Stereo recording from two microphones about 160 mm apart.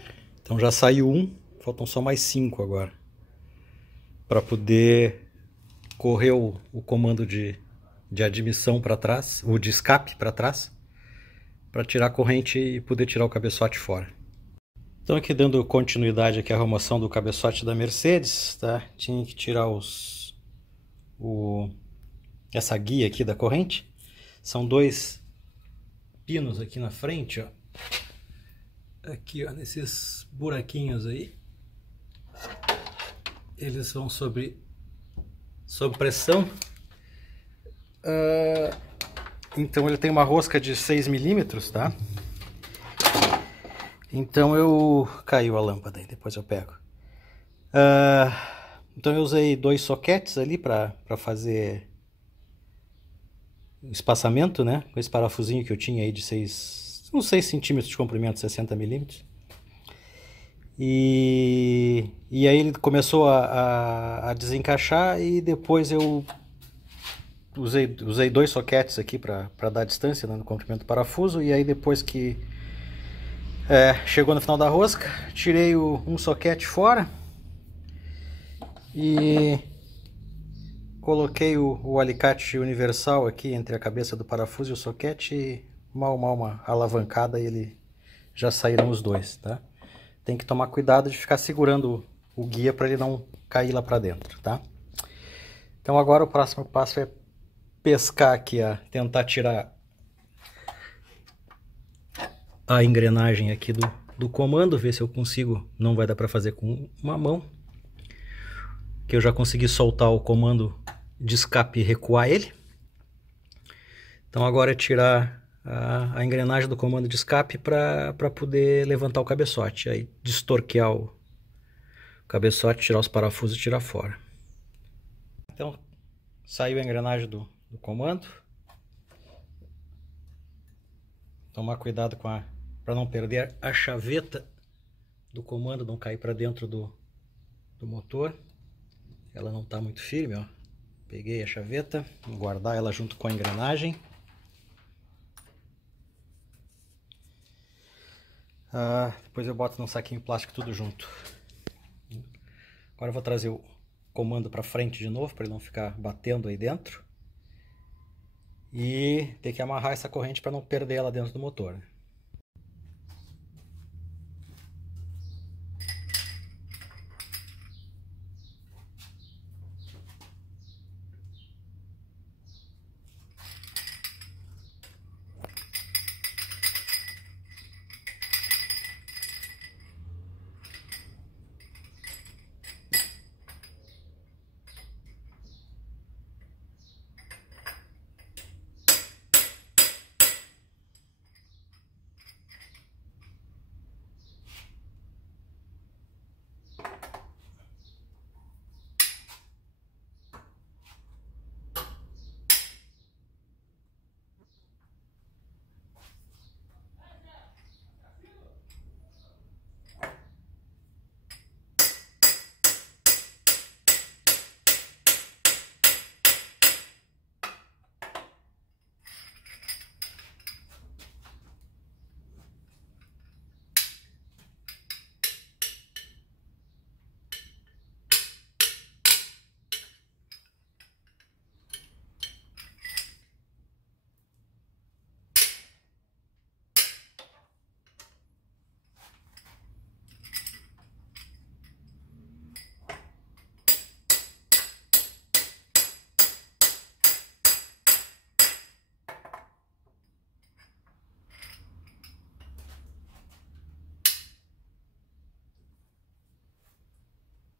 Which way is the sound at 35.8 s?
Centre (ahead or behind).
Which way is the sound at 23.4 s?
Centre (ahead or behind).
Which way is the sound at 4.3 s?
Centre (ahead or behind).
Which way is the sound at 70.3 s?
Centre (ahead or behind).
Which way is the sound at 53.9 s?
Centre (ahead or behind).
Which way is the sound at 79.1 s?
15° right (ahead or behind).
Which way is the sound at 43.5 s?
15° right (ahead or behind).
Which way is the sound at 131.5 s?
10° right (ahead or behind).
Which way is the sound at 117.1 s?
Centre (ahead or behind).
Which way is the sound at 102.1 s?
10° right (ahead or behind).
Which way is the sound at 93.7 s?
5° right (ahead or behind).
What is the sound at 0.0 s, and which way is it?
Speech, centre (ahead or behind).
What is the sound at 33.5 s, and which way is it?
Speech, 10° left (ahead or behind).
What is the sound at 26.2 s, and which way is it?
Speech, 5° left (ahead or behind).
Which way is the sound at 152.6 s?
10° right (ahead or behind).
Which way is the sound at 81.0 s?
5° right (ahead or behind).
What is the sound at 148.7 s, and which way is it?
Speech, 20° right (ahead or behind).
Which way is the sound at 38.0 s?
Centre (ahead or behind).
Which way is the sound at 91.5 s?
Centre (ahead or behind).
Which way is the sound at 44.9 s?
5° right (ahead or behind).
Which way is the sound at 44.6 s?
10° left (ahead or behind).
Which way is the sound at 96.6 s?
5° right (ahead or behind).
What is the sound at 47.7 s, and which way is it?
Mantra, 5° right (ahead or behind).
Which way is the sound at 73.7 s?
5° right (ahead or behind).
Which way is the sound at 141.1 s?
5° left (ahead or behind).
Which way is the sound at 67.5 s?
5° right (ahead or behind).